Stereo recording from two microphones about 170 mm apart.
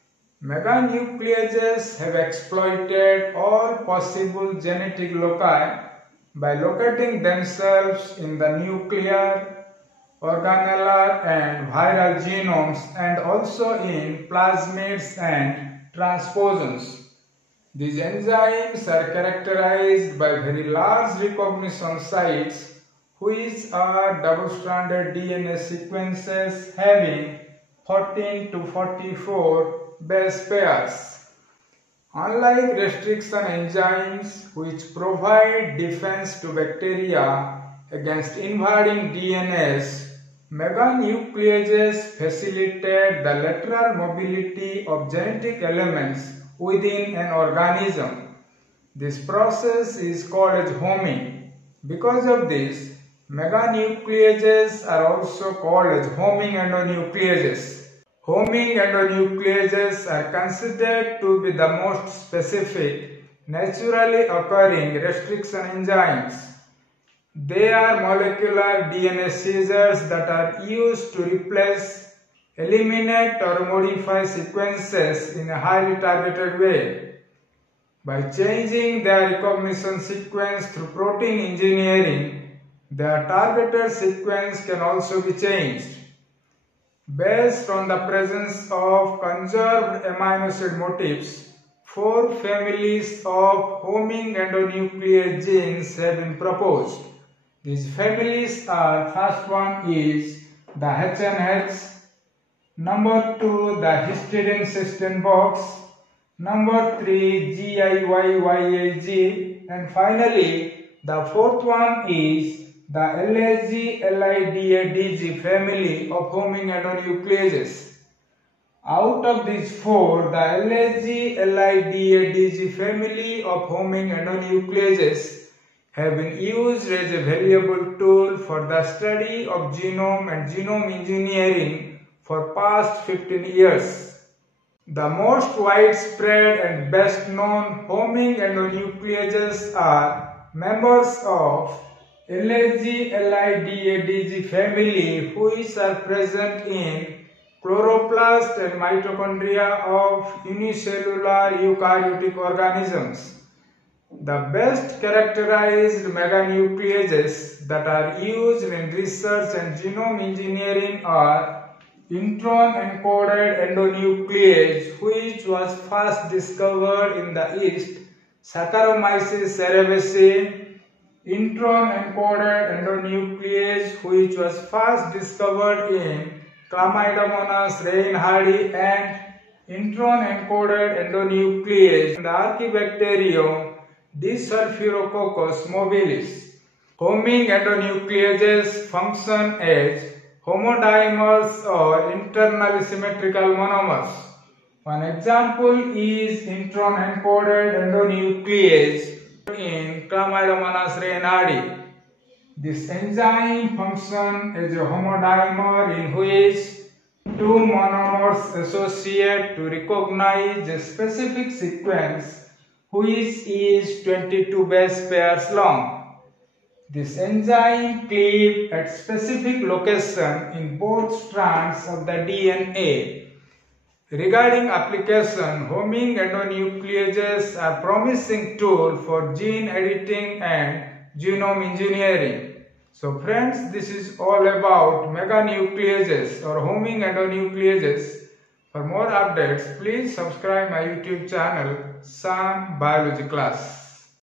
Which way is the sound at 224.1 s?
Centre (ahead or behind).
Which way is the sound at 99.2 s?
10° left (ahead or behind).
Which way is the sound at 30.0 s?
20° right (ahead or behind).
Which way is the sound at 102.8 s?
10° left (ahead or behind).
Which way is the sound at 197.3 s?
20° right (ahead or behind).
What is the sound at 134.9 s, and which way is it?
A man's voice, 15° left (ahead or behind).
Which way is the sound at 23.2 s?
25° right (ahead or behind).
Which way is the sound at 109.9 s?
15° left (ahead or behind).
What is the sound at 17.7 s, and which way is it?
A man's voice, 35° right (ahead or behind).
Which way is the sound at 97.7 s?
25° left (ahead or behind).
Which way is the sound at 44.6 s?
20° right (ahead or behind).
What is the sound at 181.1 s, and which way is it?
A man's voice, 10° left (ahead or behind).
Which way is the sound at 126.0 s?
10° left (ahead or behind).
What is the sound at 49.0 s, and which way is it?
Speech, 20° right (ahead or behind).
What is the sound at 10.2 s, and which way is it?
A man's voice, 20° right (ahead or behind).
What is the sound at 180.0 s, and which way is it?
A man's voice, centre (ahead or behind).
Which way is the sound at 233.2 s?
5° left (ahead or behind).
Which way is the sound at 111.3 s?
20° left (ahead or behind).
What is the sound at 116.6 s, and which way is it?
A man's voice, 25° left (ahead or behind).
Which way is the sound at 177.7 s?
20° left (ahead or behind).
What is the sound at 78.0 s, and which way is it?
A man's voice, 15° left (ahead or behind).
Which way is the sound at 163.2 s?
15° left (ahead or behind).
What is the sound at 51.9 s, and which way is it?
Speech, 20° right (ahead or behind).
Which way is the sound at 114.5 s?
10° left (ahead or behind).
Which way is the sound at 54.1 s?
20° right (ahead or behind).